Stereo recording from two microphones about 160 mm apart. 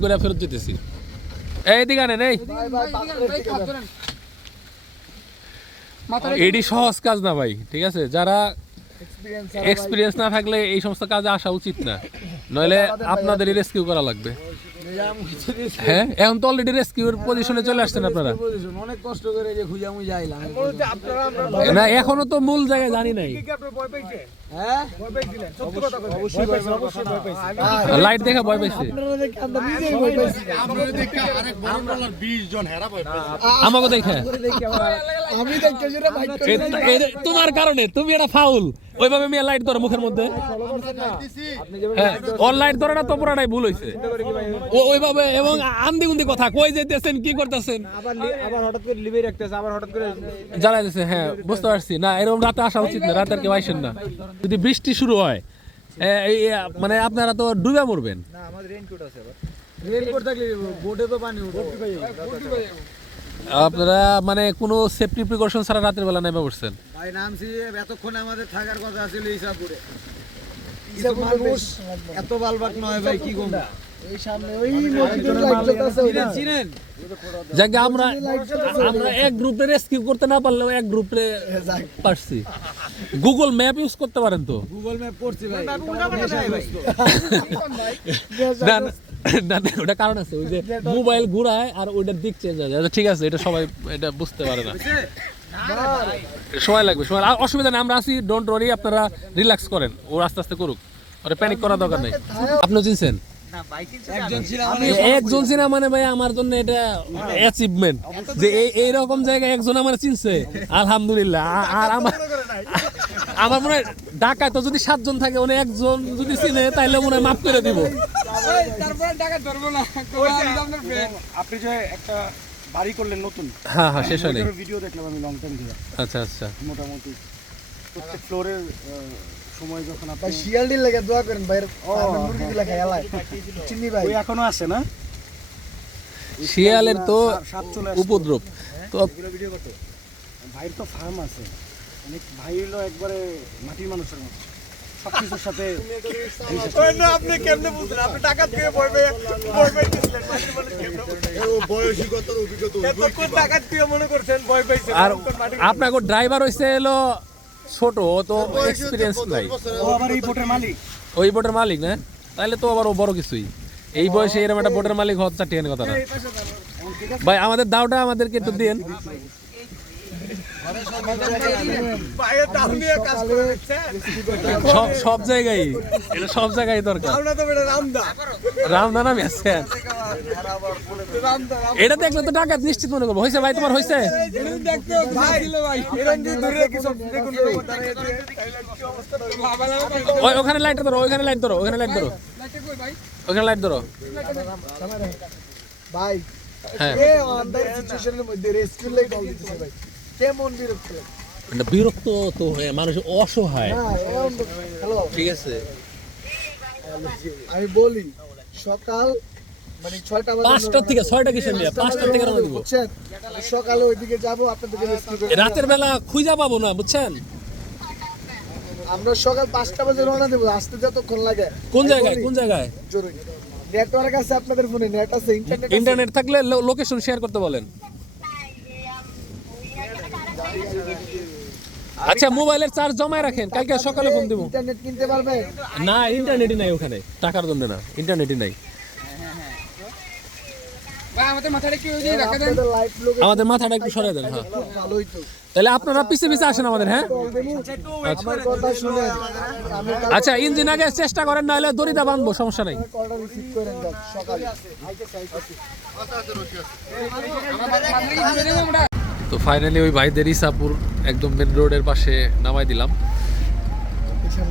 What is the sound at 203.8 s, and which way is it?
Speech, 40° right (ahead or behind).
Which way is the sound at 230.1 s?
35° right (ahead or behind).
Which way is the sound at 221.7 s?
45° right (ahead or behind).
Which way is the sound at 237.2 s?
25° right (ahead or behind).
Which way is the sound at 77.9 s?
40° right (ahead or behind).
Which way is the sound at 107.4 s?
35° right (ahead or behind).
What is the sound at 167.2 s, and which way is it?
Speech, 10° right (ahead or behind).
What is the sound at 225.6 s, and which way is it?
Speech, 25° right (ahead or behind).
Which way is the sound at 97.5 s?
20° right (ahead or behind).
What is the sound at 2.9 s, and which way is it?
Speech, 35° left (ahead or behind).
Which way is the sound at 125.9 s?
10° right (ahead or behind).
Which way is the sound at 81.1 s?
75° right (ahead or behind).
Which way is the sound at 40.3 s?
35° left (ahead or behind).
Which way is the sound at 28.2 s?
5° right (ahead or behind).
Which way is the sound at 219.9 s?
90° right.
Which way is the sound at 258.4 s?
35° left (ahead or behind).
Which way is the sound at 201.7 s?
50° right (ahead or behind).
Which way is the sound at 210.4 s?
45° right (ahead or behind).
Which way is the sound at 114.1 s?
15° right (ahead or behind).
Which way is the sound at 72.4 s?
40° right (ahead or behind).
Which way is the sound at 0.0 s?
40° right (ahead or behind).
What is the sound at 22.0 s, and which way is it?
A man's voice, 30° right (ahead or behind).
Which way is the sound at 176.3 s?
Centre (ahead or behind).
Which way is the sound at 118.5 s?
55° left (ahead or behind).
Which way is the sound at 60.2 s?
30° right (ahead or behind).